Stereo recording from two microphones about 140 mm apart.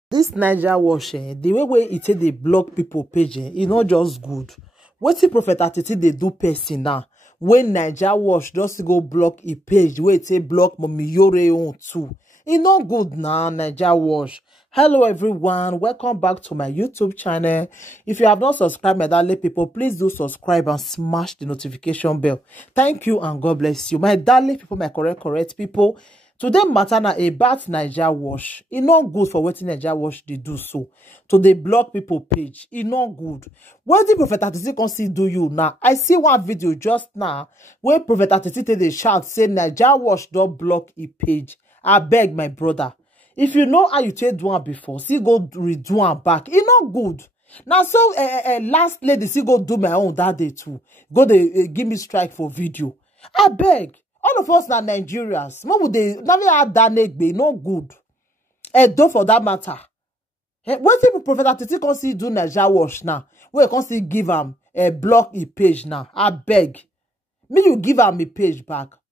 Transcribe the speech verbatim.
This Naija Watch, eh, the way way it they block people page, eh, it's not just good. What's the Prophet Atiti they do person now? When Naija Watch just go block a page, where it say block Mommy Yore on too. It's not good now, Naija Watch. Hello everyone, welcome back to my YouTube channel. If you have not subscribed, my darling people, please do subscribe and smash the notification bell. Thank you and God bless you. My darling people, my correct, correct people. Today matter na about Naija Watch. It's not good for what Naija Watch they do so. To they block people page. It's not good. What the Prophet Atiti can see do you now? I see one video just now where Prophet Atiti they shout say Naija Watch don't block a page. I beg my brother. If you know how you take one before, see go redo one back. It's not good. Now, so uh, uh, last lady, see go do my own that day too. Go they uh, give me strike for video. I beg. All of us are Nigerians. What would they never had that neck be no good? And don't for that matter. Eh, what if Prophet Atiti can see do Naija Watch now? We can see give him a uh, block a page now. I beg. Me you give him a page back.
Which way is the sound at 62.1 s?
25° left (ahead or behind).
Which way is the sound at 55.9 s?
70° left (ahead or behind).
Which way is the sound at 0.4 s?
10° right (ahead or behind).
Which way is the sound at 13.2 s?
50° left (ahead or behind).